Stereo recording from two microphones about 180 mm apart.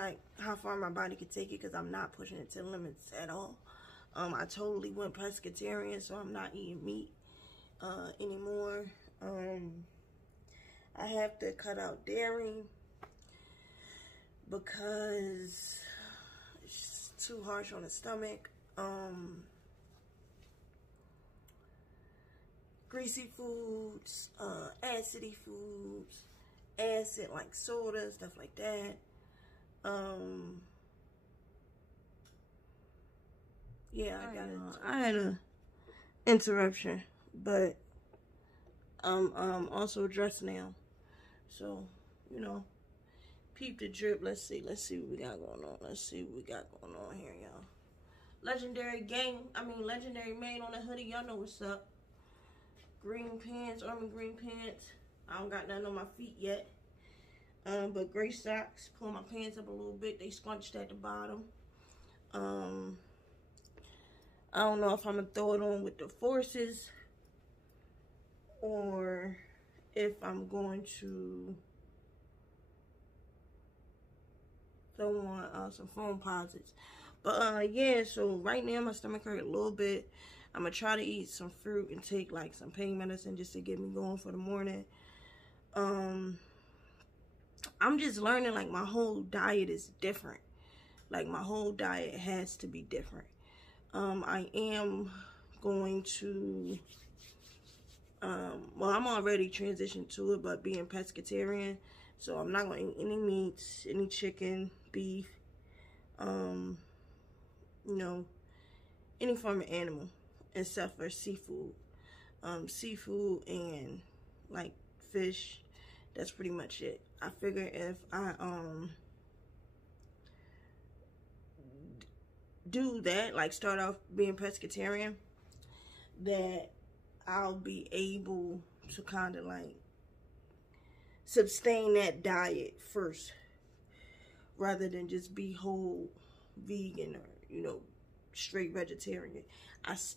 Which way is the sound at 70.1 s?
Centre (ahead or behind).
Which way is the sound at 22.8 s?
10° left (ahead or behind).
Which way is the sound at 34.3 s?
10° left (ahead or behind).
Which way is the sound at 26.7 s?
10° left (ahead or behind).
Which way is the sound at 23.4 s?
15° left (ahead or behind).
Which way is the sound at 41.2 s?
10° left (ahead or behind).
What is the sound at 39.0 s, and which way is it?
Speech, 20° left (ahead or behind).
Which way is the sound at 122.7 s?
5° left (ahead or behind).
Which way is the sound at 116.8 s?
5° left (ahead or behind).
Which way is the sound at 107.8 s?
5° left (ahead or behind).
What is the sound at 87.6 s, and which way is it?
Speech, centre (ahead or behind).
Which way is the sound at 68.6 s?
Centre (ahead or behind).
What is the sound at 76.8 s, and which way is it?
Speech, centre (ahead or behind).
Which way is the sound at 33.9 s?
10° left (ahead or behind).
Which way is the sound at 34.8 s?
Centre (ahead or behind).